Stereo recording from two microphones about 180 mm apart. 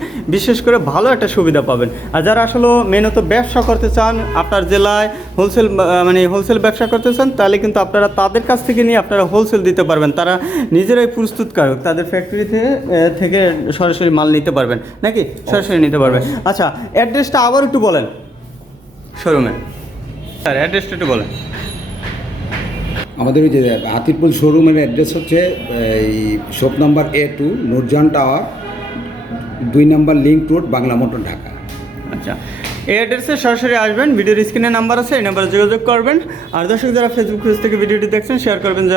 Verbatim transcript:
বিশেষ করে ভালো একটা সুবিধা পাবেন। আর যারা আসলে মেনত ব্যবসা করতে চান, আপনার জেলায় হোলসেল মানে হোলসেল ব্যবসা করতে চান, তাহলে কিন্তু আপনারা তাদের কাছ থেকে নিয়ে আপনারা হোলসেল দিতে পারবেন। তারা নিজেরাই প্রস্তুতকারক, তাদের ফ্যাক্টরি থেকে থেকে সরাসরি মাল নিতে পারবেন নাকি, সরাসরি নিতে পারবেন। আচ্ছা, অ্যাড্রেসটা আবার একটু বলেন শোরুমে, স্যার অ্যাড্রেসটা একটু বলেন। আমাদের ওই যে হাতিরপুল শোরুমের অ্যাড্রেস হচ্ছে এই shop number A two Nurjahan tower, দুই number link road, Bangla motor, Dhaka. আচ্ছা, এই অ্যাড্রেসে সরাসরি আসবেন, ভিডিওর স্ক্রিনে নাম্বার আছে, এই নাম্বারে যোগাযোগ করবেন। আর দর্শক যারা ফেসবুক পেজ থেকে ভিডিওটি দেখছেন শেয়ার করবেন।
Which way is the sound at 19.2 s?
Centre (ahead or behind).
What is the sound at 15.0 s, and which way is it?
Speech, 15° right (ahead or behind).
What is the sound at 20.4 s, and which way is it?
Speech, centre (ahead or behind).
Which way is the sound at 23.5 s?
45° left (ahead or behind).